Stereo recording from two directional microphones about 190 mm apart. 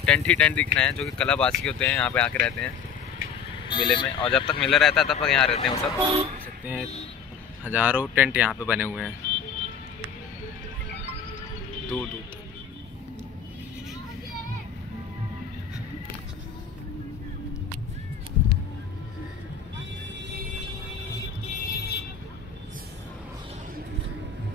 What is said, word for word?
Tent ही tent दिख रहे हैं जो कि कलाबासी होते हैं, यहाँ पे आके रहते हैं मेले में, और जब तक मेला रहता है तब तक यहाँ रहते हैं वो सब। देख सकते हैं हज़ारों टेंट यहाँ पे बने हुए हैं दूर दूर तक।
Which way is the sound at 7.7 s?
10° right (ahead or behind).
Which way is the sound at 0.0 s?
5° left (ahead or behind).